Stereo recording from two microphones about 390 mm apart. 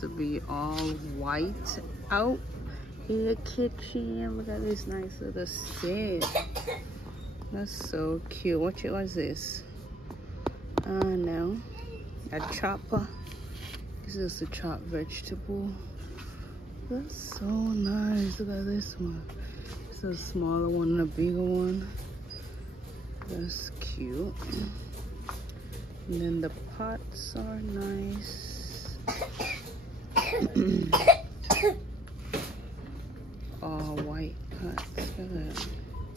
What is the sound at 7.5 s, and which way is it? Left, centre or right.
Speech, centre.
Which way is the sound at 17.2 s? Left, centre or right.
Centre.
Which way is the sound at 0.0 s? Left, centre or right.
Centre.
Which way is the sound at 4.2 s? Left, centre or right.
Centre.